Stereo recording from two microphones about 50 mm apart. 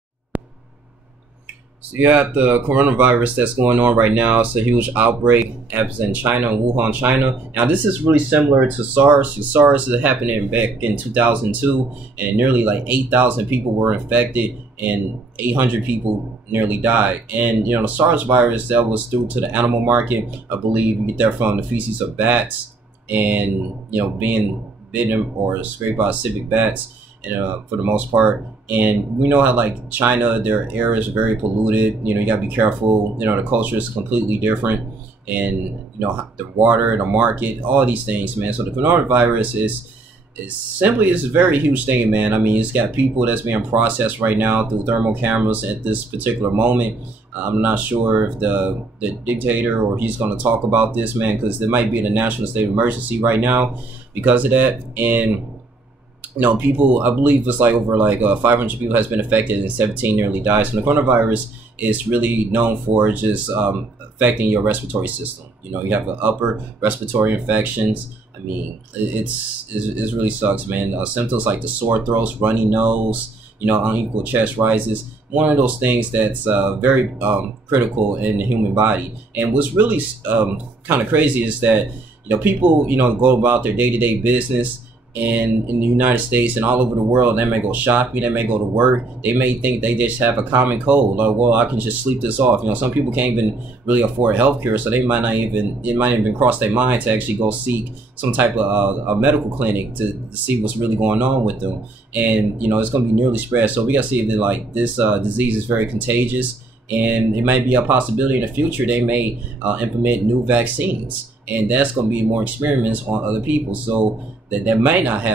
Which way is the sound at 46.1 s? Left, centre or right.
Right.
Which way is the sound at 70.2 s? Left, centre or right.
Right.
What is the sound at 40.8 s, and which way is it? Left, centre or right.
Speech, right.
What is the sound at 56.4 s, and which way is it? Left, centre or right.
Speech, right.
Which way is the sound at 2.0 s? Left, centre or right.
Right.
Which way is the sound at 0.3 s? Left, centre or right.
Right.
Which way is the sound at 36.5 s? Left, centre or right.
Right.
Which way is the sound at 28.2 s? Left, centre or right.
Right.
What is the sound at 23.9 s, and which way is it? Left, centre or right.
Speech, right.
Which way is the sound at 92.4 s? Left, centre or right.
Right.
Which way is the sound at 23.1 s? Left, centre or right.
Right.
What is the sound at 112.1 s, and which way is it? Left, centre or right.
Speech, right.